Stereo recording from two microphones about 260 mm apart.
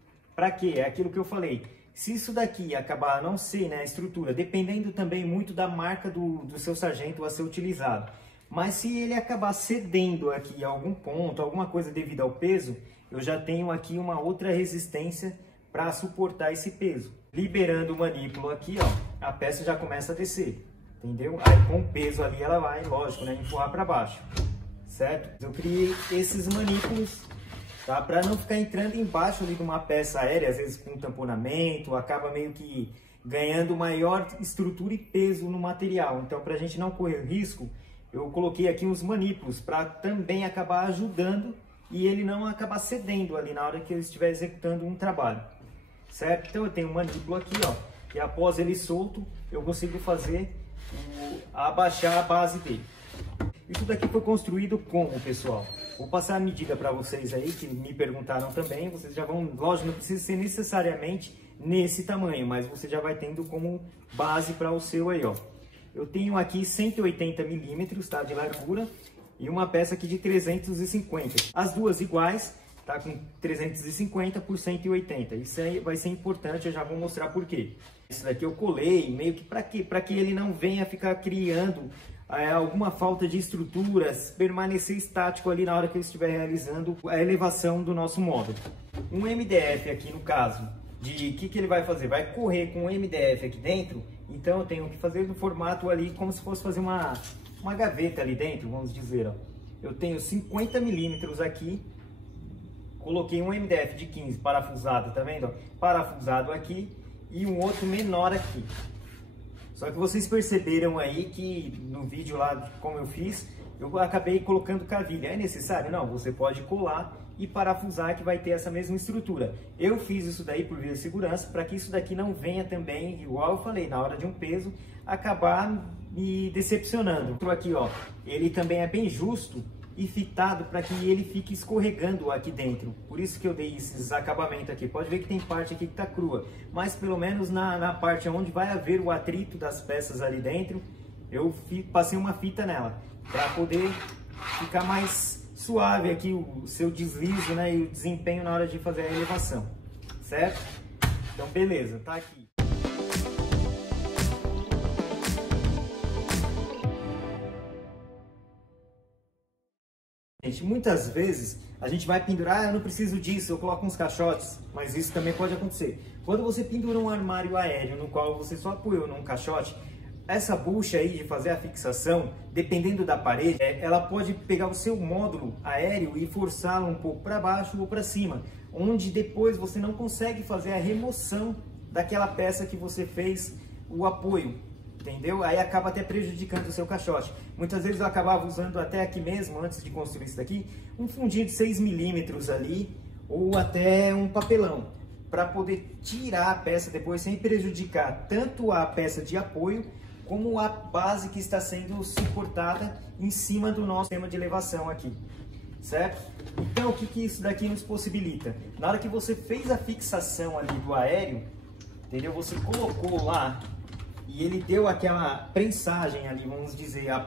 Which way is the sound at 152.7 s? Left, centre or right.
Centre.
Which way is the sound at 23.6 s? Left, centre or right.
Centre.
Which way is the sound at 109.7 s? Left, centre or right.
Centre.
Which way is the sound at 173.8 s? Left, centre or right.
Centre.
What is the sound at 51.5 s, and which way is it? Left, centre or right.
Speech, centre.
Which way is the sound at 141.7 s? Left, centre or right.
Centre.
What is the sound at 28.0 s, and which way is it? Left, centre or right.
Speech, centre.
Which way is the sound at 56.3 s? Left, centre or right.
Centre.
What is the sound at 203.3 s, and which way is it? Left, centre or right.
Speech, centre.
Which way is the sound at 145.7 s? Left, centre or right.
Centre.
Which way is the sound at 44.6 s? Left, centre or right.
Centre.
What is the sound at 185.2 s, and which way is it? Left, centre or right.
Speech, centre.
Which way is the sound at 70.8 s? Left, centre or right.
Centre.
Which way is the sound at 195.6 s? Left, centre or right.
Centre.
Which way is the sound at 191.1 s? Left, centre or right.
Centre.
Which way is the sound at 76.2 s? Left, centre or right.
Centre.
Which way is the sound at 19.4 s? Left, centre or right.
Centre.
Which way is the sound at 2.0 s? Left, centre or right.
Centre.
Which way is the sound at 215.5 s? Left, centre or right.
Centre.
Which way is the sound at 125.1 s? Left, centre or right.
Centre.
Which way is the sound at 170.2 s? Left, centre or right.
Centre.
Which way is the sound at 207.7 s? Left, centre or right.
Centre.